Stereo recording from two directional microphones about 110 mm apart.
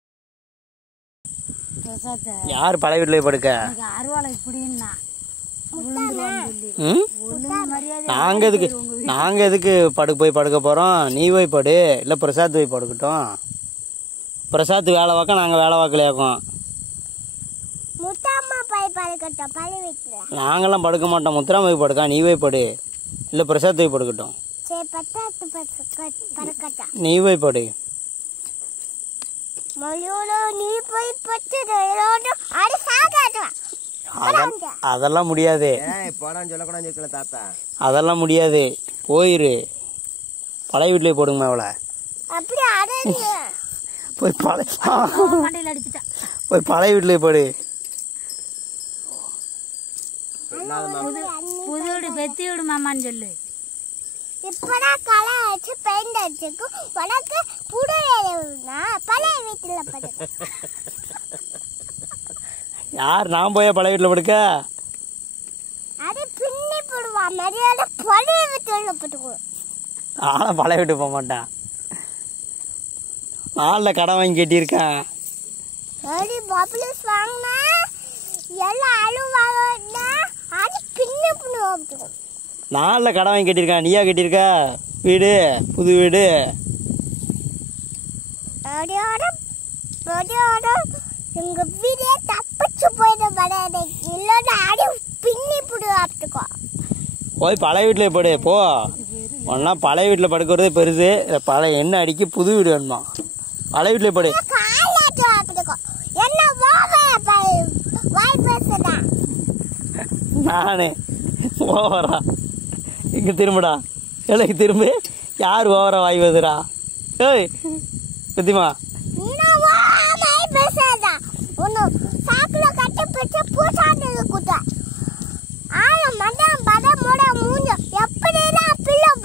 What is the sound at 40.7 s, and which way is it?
Speech, 55° right (ahead or behind).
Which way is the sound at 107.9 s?
30° right (ahead or behind).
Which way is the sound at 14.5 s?
55° right (ahead or behind).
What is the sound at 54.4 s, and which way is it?
Speech, 20° right (ahead or behind).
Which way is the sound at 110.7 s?
50° right (ahead or behind).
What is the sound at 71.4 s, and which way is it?
Cricket, 25° right (ahead or behind).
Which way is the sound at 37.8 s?
40° right (ahead or behind).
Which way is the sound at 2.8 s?
25° right (ahead or behind).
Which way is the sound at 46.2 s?
35° right (ahead or behind).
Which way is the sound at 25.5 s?
15° right (ahead or behind).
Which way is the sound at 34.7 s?
40° right (ahead or behind).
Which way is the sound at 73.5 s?
70° right (ahead or behind).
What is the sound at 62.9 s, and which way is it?
Speech, 50° right (ahead or behind).